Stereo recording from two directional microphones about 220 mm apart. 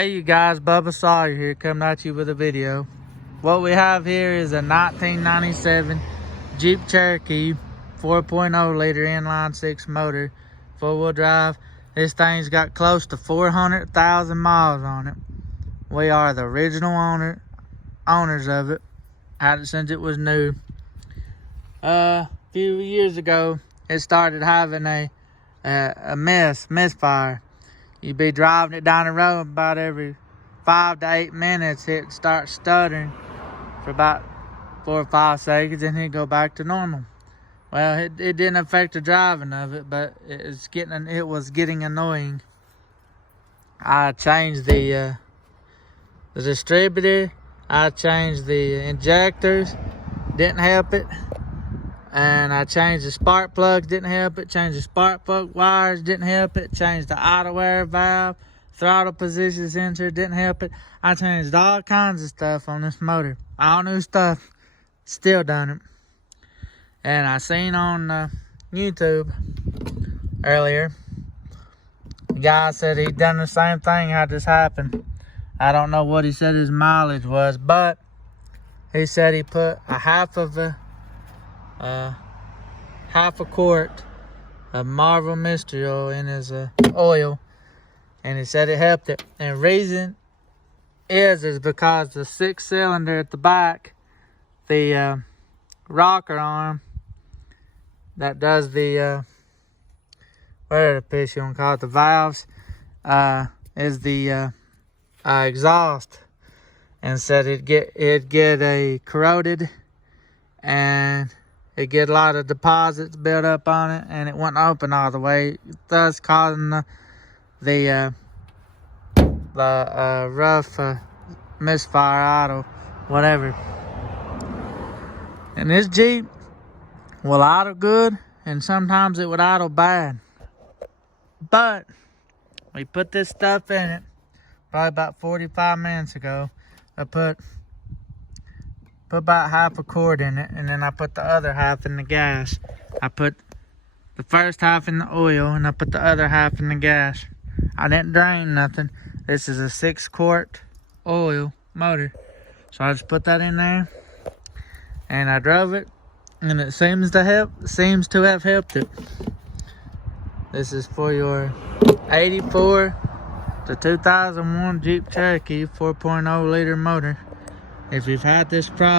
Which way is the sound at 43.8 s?
10° right (ahead or behind).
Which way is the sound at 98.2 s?
10° right (ahead or behind).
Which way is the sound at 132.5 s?
Centre (ahead or behind).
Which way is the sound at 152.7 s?
10° left (ahead or behind).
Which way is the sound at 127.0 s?
15° right (ahead or behind).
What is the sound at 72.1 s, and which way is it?
Speech, 15° right (ahead or behind).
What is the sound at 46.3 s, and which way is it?
Speech, 20° right (ahead or behind).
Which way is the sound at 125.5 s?
20° right (ahead or behind).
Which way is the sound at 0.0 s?
5° right (ahead or behind).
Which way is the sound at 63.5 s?
25° right (ahead or behind).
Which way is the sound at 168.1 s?
30° right (ahead or behind).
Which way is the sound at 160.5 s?
15° right (ahead or behind).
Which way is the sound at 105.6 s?
15° right (ahead or behind).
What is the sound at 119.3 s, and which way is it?
Speech, 20° right (ahead or behind).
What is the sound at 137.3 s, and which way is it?
Speech, 15° right (ahead or behind).